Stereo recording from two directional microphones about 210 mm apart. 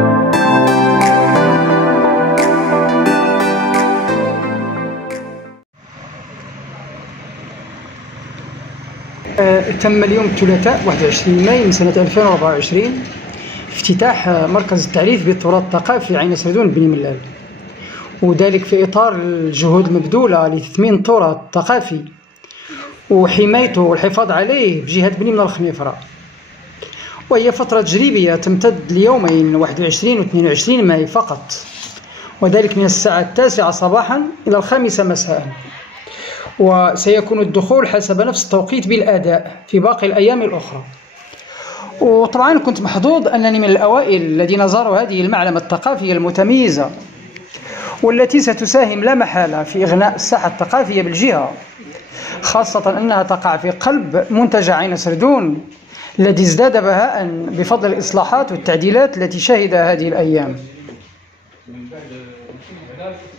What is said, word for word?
تم اليوم الثلاثاء واحد وعشرين ماي من سنة ألفين وأربعة وعشرين افتتاح مركز التعريف بالتراث الثقافي عين سردون بني ملال، وذلك في إطار الجهود المبذولة لتثمين التراث الثقافي وحمايته والحفاظ عليه بجهة بني ملال الخنيفرة. وهي فترة تجريبية تمتد ليومين واحد وعشرين و اثنين وعشرين ماي فقط، وذلك من الساعة التاسعة صباحا إلى الخامسة مساء، وسيكون الدخول حسب نفس التوقيت بالأداء في باقي الأيام الأخرى. وطبعا كنت محظوظ أنني من الأوائل الذين زاروا هذه المعلمة الثقافية المتميزة، والتي ستساهم لا محالة في إغناء الساحة الثقافية بالجهة، خاصة أنها تقع في قلب منتجع عين سردون الذي ازداد بهاء بفضل الإصلاحات والتعديلات التي شهدها هذه الأيام.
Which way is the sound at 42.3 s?
20° left (ahead or behind).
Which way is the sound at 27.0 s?
15° left (ahead or behind).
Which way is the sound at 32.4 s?
15° left (ahead or behind).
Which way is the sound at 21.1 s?
15° left (ahead or behind).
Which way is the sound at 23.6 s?
15° left (ahead or behind).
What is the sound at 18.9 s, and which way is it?
Speech, 15° left (ahead or behind).